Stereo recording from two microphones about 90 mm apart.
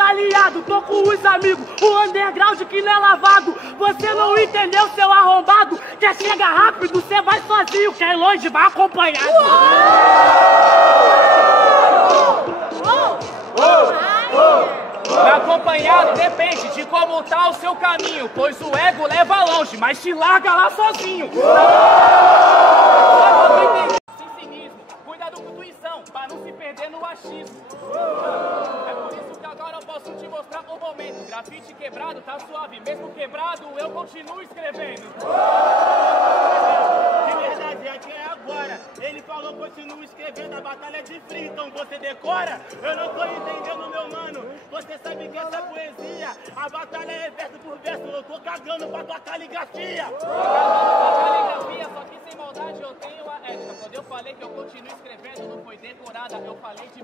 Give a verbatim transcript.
Aliado, tô com os amigos, o underground que não é lavado. Você não entendeu, seu arrombado. Quer chegar rápido, cê vai sozinho. Quer ir longe, vai acompanhado. Acompanhado depende de como tá o seu caminho, pois o ego leva longe, mas te larga lá sozinho. Sem cinismo, cuidado com intuição, pra não se perder no achismo. É por isso que agora eu posso te mostrar o momento. Grafite quebrado tá suave, mesmo quebrado eu continuo escrevendo. De verdade, aqui é agora. Ele falou continua escrevendo, a batalha é de frio, então você decora? Eu não tô entendendo, meu mano. Você sabe que essa poesia, a batalha é verso por verso. Eu tô cagando pra tua caligrafia. Cagando pra caligrafia, só que sem maldade eu tenho a ética. Quando eu falei que eu continuo escrevendo, não foi decorada, eu falei de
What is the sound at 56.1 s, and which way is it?
Speech, 10° left (ahead or behind).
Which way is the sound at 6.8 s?
5° left (ahead or behind).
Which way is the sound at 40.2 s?
20° right (ahead or behind).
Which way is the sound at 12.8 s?
30° right (ahead or behind).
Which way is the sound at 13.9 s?
25° right (ahead or behind).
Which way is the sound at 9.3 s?
30° right (ahead or behind).